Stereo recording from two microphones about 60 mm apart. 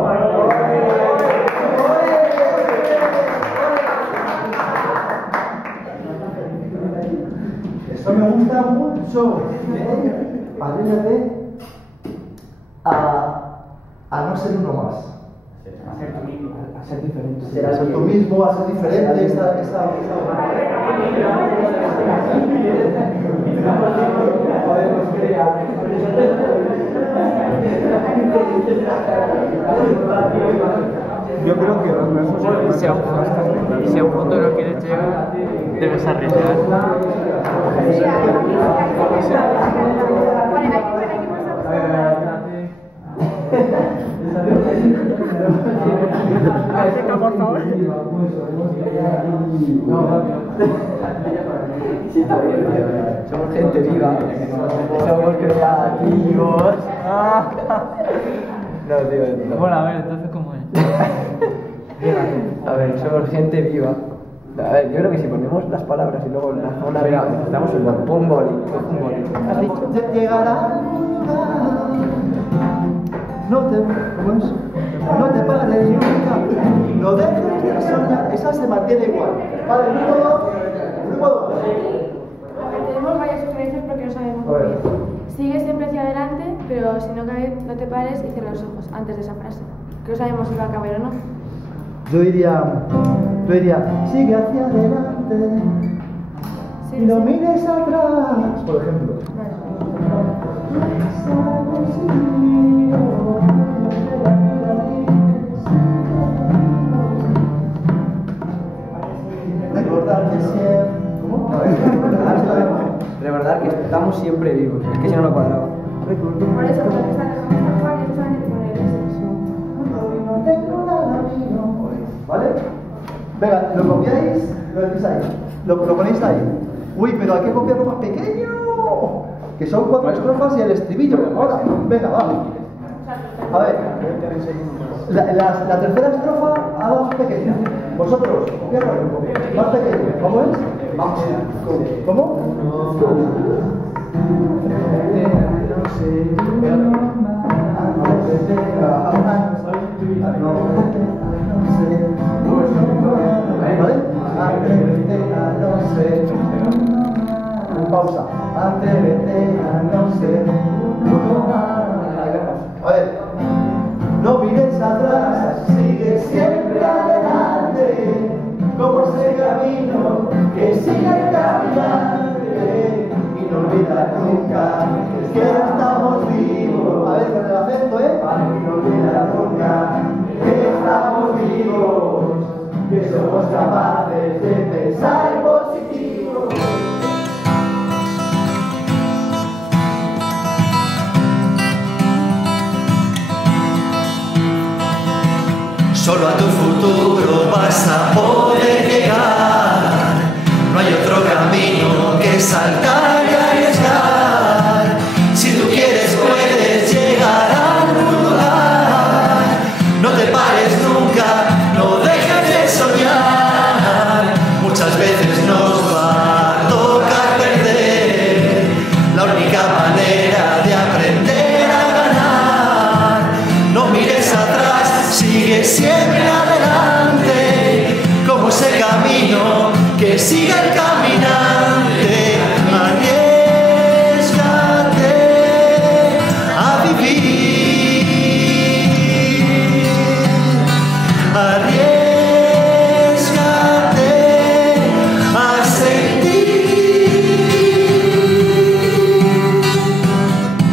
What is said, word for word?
Esto me gusta mucho. Paréate a, a no ser uno más. A ser tú mismo. A ser diferente. Sí, a ser tú mismo, a ser diferente. Esta, esta, esta... Podemos crear. Yo creo que los mejores sea un fondo, si a un fondo no quieres llegar, debes arriesgar. Por favor. Sí, está bien. Somos gente viva. Somos creativos. No, tío, no. Bueno, a ver, entonces, ¿cómo es? A ver, somos gente viva. A ver, yo creo que si ponemos las palabras y luego la zona viva, estamos en un boli. Un boli. ¿Has dicho? Llegará. No te, ¿cómo es? No te pares nunca, no dejes de soñar, esa se mantiene igual. Vale, grupo dos, grupo dos. Tenemos varias sugerencias porque no sabemos muy bien. Sigue siempre hacia adelante, pero si no cabe, no te pares y cierra los ojos antes de esa frase. Que no sabemos si va a caber o no. Yo diría, yo diría, sigue hacia adelante sí, y no sí. mires atrás, por ejemplo. Recordar que siempre... ¿Cómo? No, recordar, recordar que estamos siempre vivos. Es que si no lo cuadraba. Por eso, porque está dejando actuar y eso solamente poner eso. ¿Vale? Venga, lo copiáis, lo decís ahí. Lo, lo ponéis ahí. Uy, pero hay que copiarlo más pequeño. Que son cuatro estrofas y el estribillo. Ahora, venga, vamos. A ver, la, la, la tercera estrofa a más pequeña. Vosotros, copiadlo, más pequeño. ¿Cómo es? Vamos. ¿Cómo? Pausa. Atrévete a no ser uno más. A ver. No mires atrás, sigue siempre adelante, como ese camino que sigue caminante. Y no olvides nunca que estamos vivos. A ver, con el acento, ¿eh? Y no olvides nunca que estamos vivos, que somos capaces de pensar en positivo. Solo a tu futuro vas a poder llegar. No hay otro camino que saltar y arriesgar. Si tú quieres puedes llegar a algún lugar. No te pares nunca, no dejes de soñar. Muchas veces nos va a tocar perder. La única manera de aprender a ganar. No mires atrás, sigue siempre adelante, como ese camino que sigue el caminante. Arriésgate a vivir, arriésgate a sentir.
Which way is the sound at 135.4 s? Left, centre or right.
Right.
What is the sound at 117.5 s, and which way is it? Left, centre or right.
Music, right.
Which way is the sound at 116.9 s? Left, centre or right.
Centre.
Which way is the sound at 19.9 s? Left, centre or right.
Centre.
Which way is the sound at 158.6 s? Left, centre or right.
Centre.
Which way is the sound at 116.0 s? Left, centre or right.
Right.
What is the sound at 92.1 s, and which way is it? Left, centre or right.
Speech, centre.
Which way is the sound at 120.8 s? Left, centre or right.
Centre.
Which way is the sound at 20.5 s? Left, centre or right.
Centre.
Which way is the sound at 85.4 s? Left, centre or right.
Centre.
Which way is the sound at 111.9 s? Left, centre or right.
Centre.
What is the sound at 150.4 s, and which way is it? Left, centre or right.
A man's voice, centre.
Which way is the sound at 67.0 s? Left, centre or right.
Right.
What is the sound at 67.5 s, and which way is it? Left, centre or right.
A man's voice, right.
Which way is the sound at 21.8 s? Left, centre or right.
Centre.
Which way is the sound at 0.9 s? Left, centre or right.
Centre.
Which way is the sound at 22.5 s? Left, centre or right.
Right.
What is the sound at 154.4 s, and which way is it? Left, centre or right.
Music, centre.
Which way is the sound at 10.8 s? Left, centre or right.
Right.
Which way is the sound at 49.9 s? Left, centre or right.
Centre.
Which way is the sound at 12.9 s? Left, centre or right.
Centre.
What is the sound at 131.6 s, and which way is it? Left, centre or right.
A man's voice, centre.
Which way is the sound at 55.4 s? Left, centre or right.
Right.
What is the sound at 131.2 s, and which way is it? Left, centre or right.
Speech, centre.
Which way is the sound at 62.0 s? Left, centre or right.
Centre.